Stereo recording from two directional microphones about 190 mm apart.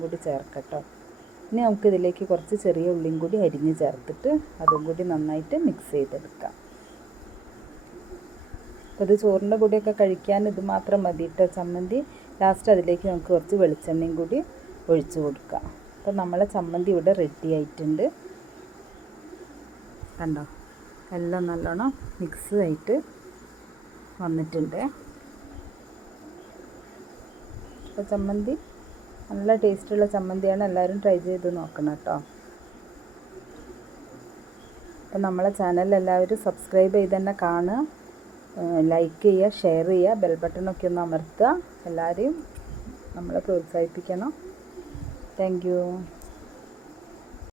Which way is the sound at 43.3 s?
15° right (ahead or behind).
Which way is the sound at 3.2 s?
15° right (ahead or behind).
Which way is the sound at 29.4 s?
15° right (ahead or behind).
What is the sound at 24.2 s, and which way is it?
A woman's voice, 15° right (ahead or behind).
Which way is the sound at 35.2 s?
15° right (ahead or behind).